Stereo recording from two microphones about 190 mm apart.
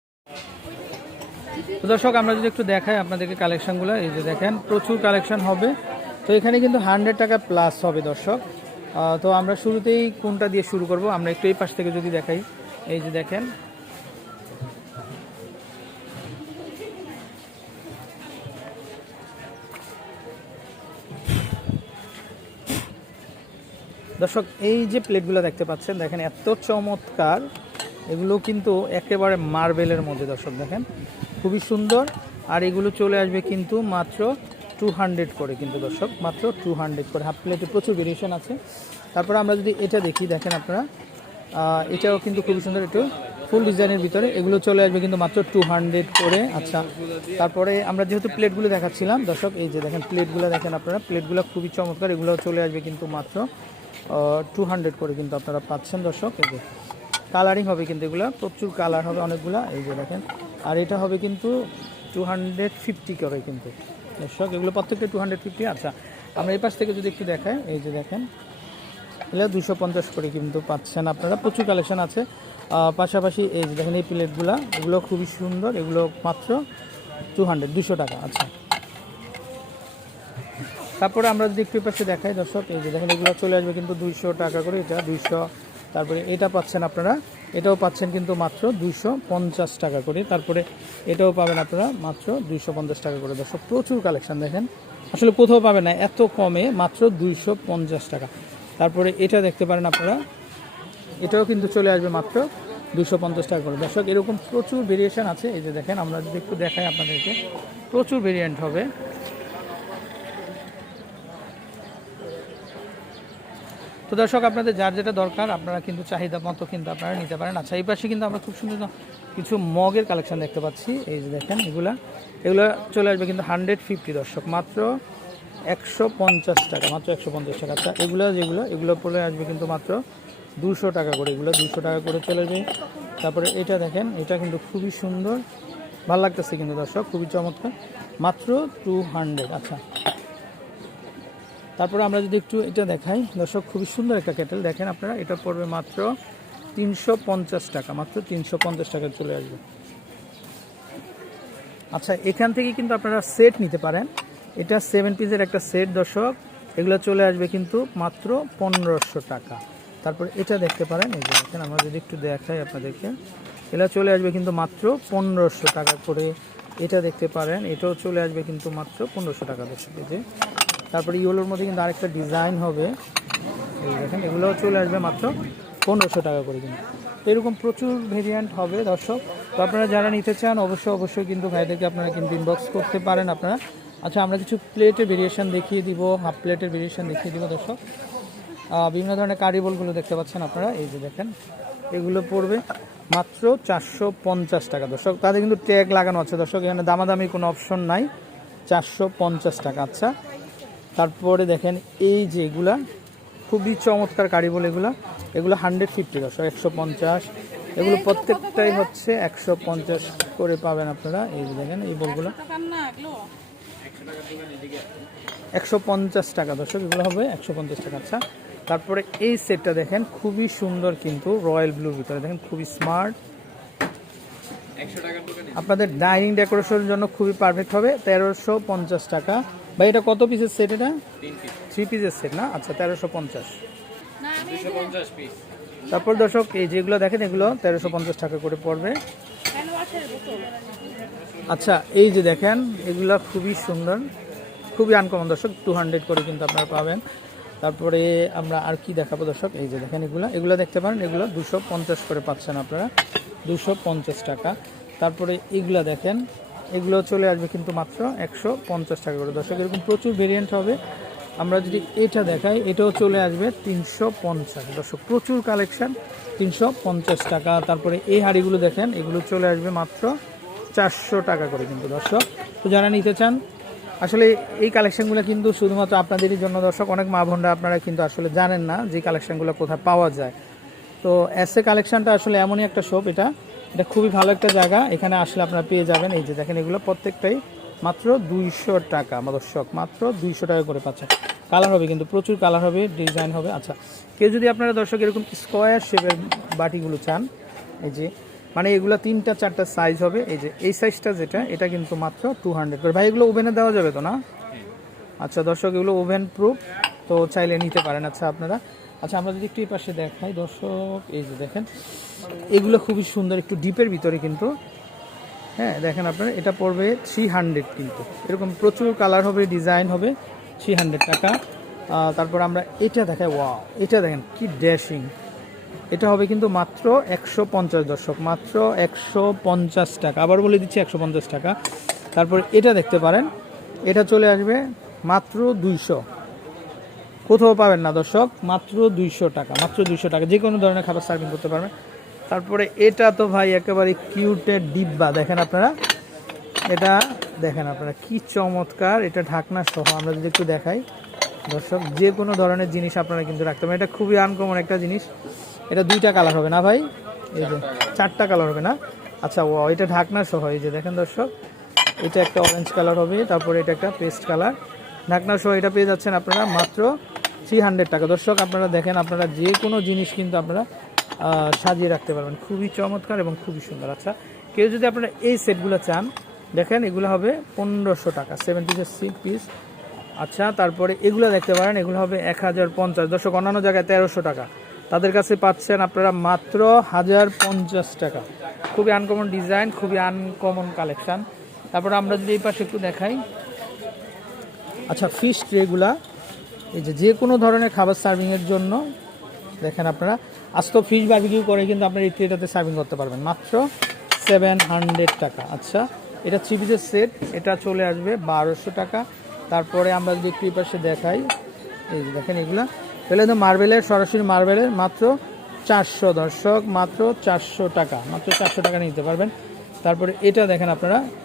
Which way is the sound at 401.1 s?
40° left (ahead or behind).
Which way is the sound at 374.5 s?
5° left (ahead or behind).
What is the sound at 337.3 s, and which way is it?
Speech, 15° left (ahead or behind).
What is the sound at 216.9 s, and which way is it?
Speech, 10° left (ahead or behind).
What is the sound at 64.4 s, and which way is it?
Speech, 25° left (ahead or behind).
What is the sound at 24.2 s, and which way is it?
A man's voice, 15° left (ahead or behind).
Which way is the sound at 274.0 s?
15° left (ahead or behind).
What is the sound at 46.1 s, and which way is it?
Speech, 10° left (ahead or behind).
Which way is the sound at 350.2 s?
20° left (ahead or behind).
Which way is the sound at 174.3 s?
15° left (ahead or behind).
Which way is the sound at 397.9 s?
20° left (ahead or behind).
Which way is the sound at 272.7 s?
35° left (ahead or behind).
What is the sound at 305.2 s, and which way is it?
A man's voice, 15° left (ahead or behind).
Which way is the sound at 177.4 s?
15° left (ahead or behind).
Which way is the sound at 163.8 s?
15° left (ahead or behind).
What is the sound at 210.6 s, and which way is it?
Speech, 20° left (ahead or behind).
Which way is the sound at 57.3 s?
20° left (ahead or behind).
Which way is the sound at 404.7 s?
30° left (ahead or behind).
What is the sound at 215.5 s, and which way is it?
Speech, 20° left (ahead or behind).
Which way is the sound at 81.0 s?
10° left (ahead or behind).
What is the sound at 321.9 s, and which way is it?
A man's voice, 20° left (ahead or behind).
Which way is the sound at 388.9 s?
10° left (ahead or behind).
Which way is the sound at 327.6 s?
15° left (ahead or behind).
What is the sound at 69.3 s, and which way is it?
Speech, 20° left (ahead or behind).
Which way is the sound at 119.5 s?
10° left (ahead or behind).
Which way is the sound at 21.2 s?
40° left (ahead or behind).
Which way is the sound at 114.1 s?
Centre (ahead or behind).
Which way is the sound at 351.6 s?
20° left (ahead or behind).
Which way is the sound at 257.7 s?
10° left (ahead or behind).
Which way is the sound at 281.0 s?
15° left (ahead or behind).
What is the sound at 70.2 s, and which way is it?
Speech, 20° left (ahead or behind).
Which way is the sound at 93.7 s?
20° left (ahead or behind).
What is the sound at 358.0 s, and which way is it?
Speech, 20° left (ahead or behind).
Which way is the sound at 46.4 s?
25° left (ahead or behind).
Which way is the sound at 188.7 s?
25° left (ahead or behind).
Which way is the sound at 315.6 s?
15° left (ahead or behind).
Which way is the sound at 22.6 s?
40° left (ahead or behind).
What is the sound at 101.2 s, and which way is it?
Speech, 20° left (ahead or behind).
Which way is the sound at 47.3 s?
20° left (ahead or behind).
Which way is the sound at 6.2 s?
25° left (ahead or behind).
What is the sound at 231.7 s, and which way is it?
Speech, 15° left (ahead or behind).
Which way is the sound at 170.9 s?
20° left (ahead or behind).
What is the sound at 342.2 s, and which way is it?
Speech, 5° left (ahead or behind).